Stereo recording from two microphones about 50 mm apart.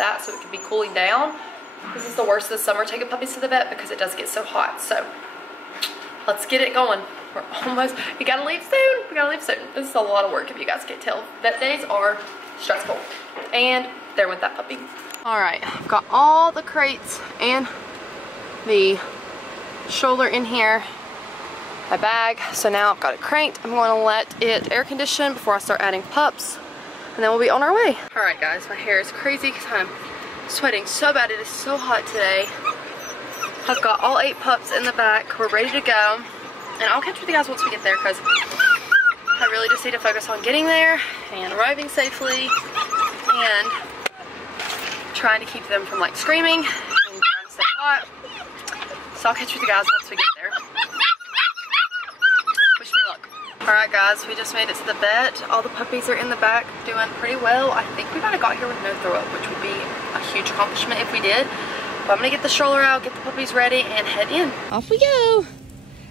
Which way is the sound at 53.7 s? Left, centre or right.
Centre.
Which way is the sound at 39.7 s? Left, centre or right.
Centre.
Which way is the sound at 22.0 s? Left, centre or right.
Centre.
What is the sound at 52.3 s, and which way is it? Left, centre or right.
Squeak, centre.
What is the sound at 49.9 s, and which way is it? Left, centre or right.
Dog, centre.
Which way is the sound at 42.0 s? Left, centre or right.
Centre.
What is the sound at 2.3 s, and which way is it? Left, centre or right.
A woman's voice, centre.